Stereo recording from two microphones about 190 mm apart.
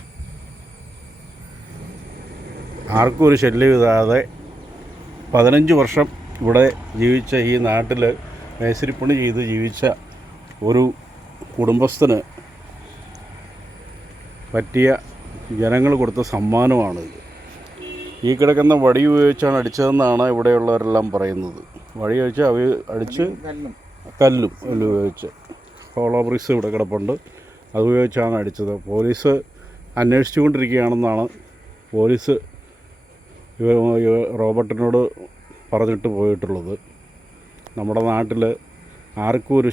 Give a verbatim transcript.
ആർക്കും ഒരു ശല്യമില്ലാതെ പതിനഞ്ച് വർഷം ഇവിടെ ജീവിച്ച ഈ നാട്ടിൽ മേശരിപ്പണി ചെയ്ത് ജീവിച്ച ഒരു കുടുംബസ്ഥന് പറ്റിയ ജനങ്ങൾ കൊടുത്ത സമ്മാനമാണിത്. ഈ കിടക്കുന്ന വടി ഉപയോഗിച്ചാണ് അടിച്ചതെന്നാണ് ഇവിടെയുള്ളവരെല്ലാം പറയുന്നത്. വടി ഉപയോഗിച്ച് അവ അടിച്ച് കല്ലും എല്ലാം ഉപയോഗിച്ച് ഹോളോ ബ്രിക്സ് ഇവിടെ കിടപ്പുണ്ട്, അത് ഉപയോഗിച്ചാണ് അടിച്ചത്. പോലീസ് അന്വേഷിച്ചുകൊണ്ടിരിക്കുകയാണെന്നാണ് പോലീസ് റോബർട്ടിനോട് പറഞ്ഞിട്ട് പോയിട്ടുള്ളത്. നമ്മുടെ നാട്ടിൽ ആർക്കും ഒരു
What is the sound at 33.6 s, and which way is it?
Speech, 10° right (ahead or behind).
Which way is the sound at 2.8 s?
15° right (ahead or behind).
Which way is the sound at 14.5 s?
10° right (ahead or behind).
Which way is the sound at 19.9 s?
15° right (ahead or behind).